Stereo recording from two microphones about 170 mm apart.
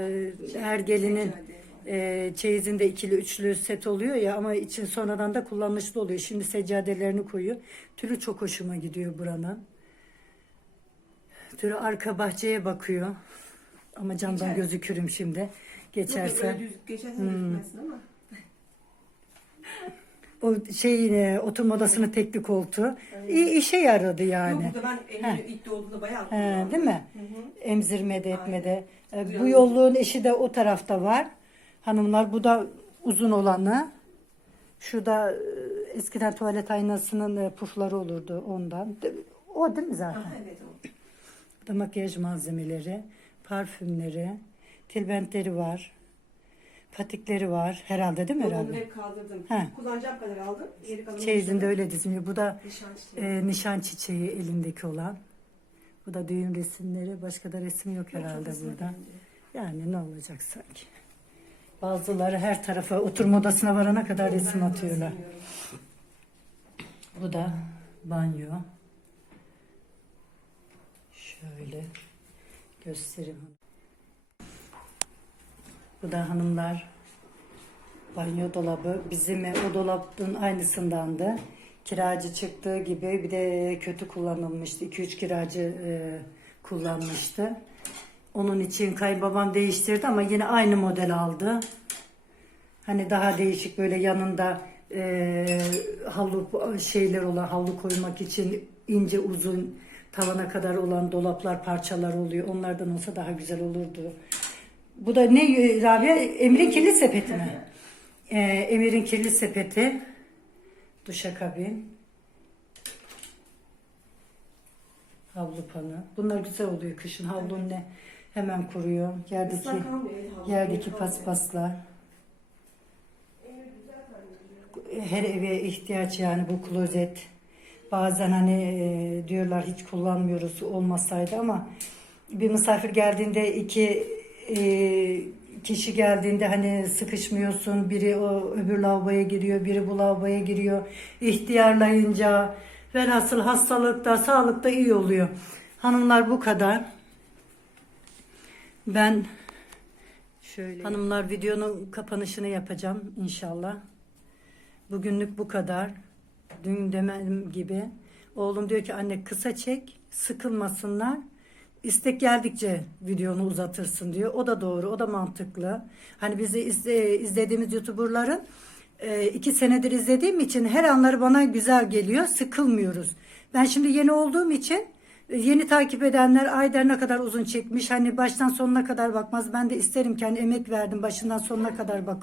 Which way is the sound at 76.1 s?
10° right (ahead or behind).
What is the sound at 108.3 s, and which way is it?
A woman's voice, 5° right (ahead or behind).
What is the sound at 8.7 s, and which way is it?
Speech, 15° right (ahead or behind).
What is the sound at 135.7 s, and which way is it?
Mantra, 5° right (ahead or behind).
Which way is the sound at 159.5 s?
Centre (ahead or behind).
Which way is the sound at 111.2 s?
Centre (ahead or behind).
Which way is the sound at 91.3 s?
10° right (ahead or behind).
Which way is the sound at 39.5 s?
20° left (ahead or behind).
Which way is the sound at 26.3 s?
Centre (ahead or behind).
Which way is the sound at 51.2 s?
5° right (ahead or behind).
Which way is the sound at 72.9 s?
5° right (ahead or behind).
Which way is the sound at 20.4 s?
5° right (ahead or behind).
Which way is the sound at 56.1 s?
15° right (ahead or behind).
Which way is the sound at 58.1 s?
5° right (ahead or behind).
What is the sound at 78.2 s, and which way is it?
A woman's voice, 10° right (ahead or behind).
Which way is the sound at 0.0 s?
5° right (ahead or behind).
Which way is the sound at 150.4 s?
Centre (ahead or behind).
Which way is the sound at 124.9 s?
5° right (ahead or behind).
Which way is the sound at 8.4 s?
Centre (ahead or behind).